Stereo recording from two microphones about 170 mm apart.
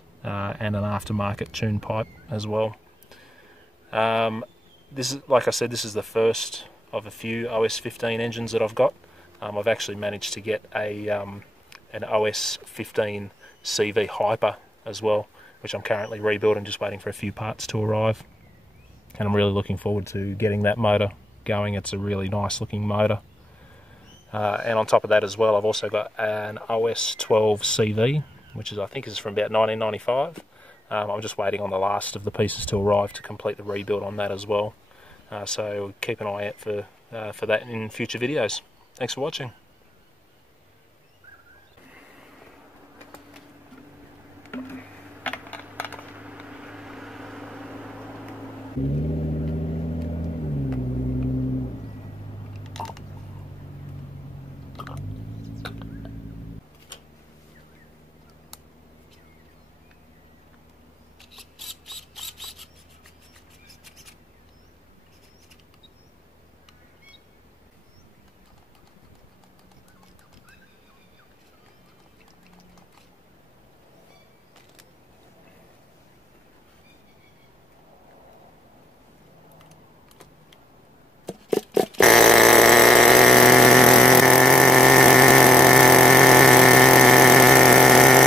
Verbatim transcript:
uh, and an aftermarket tune pipe as well. Um, this is, like I said, this is the first of a few O S fifteen engines that I've got. Um, I've actually managed to get a um, an O S fifteen C V Hyper as well, which I'm currently rebuilding, just waiting for a few parts to arrive. And I'm really looking forward to getting that motor going. It's a really nice looking motor. Uh, and on top of that as well, I've also got an O S twelve C V, which is I think is from about nineteen ninety-five. Um, I'm just waiting on the last of the pieces to arrive to complete the rebuild on that as well. Uh, so keep an eye out for, uh, for that in future videos. Thanks for watching.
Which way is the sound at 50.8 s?
35° left (ahead or behind).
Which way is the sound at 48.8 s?
40° left (ahead or behind).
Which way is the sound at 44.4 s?
10° left (ahead or behind).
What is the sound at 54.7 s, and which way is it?
Squish, 5° left (ahead or behind).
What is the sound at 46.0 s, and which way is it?
Microwave oven, 10° right (ahead or behind).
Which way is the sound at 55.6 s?
Centre (ahead or behind).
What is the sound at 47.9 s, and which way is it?
Vehicle, 5° left (ahead or behind).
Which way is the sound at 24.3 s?
5° left (ahead or behind).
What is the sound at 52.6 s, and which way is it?
Typing, 5° left (ahead or behind).